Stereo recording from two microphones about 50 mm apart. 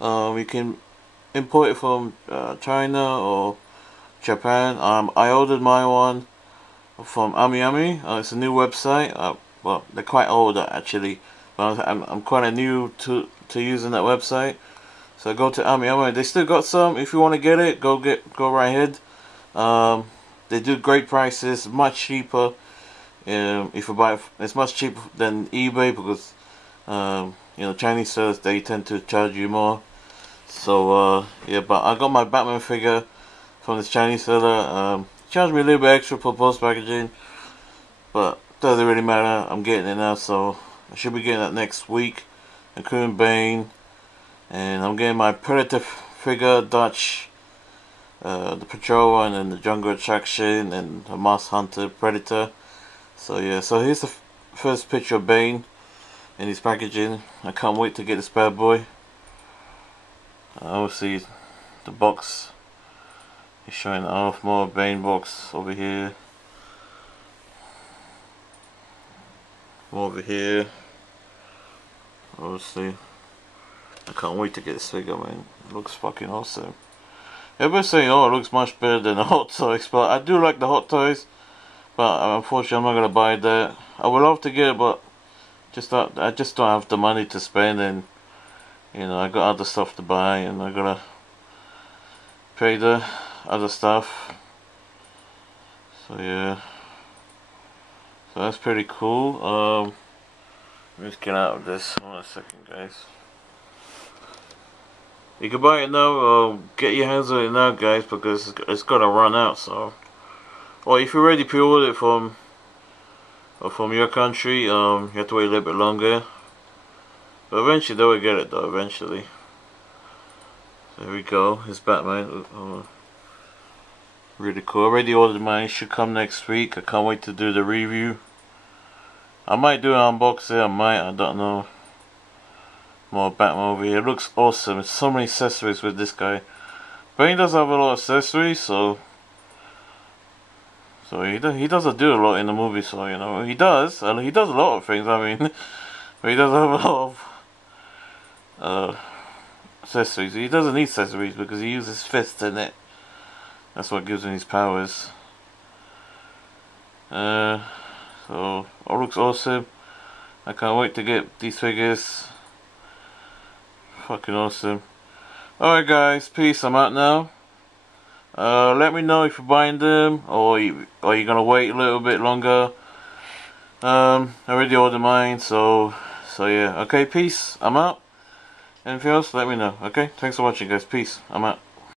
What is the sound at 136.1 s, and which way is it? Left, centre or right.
Speech, centre.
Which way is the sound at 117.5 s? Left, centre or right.
Centre.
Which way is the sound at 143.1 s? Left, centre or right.
Centre.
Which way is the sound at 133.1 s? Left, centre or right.
Centre.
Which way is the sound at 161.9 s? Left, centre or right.
Left.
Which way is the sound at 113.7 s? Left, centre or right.
Centre.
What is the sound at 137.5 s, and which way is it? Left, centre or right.
Speech, centre.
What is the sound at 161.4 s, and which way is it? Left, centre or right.
Speech, left.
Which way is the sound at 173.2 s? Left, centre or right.
Centre.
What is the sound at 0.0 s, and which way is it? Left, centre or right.
Speech, centre.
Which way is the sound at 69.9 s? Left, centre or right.
Centre.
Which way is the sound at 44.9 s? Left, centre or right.
Centre.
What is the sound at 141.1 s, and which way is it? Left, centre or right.
Speech, centre.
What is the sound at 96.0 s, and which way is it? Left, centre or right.
Speech, centre.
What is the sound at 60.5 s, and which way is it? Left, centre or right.
Speech, centre.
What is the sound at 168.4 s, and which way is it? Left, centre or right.
Speech, left.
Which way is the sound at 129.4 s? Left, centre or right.
Centre.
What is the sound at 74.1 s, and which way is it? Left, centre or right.
Speech, centre.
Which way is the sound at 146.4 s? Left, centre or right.
Left.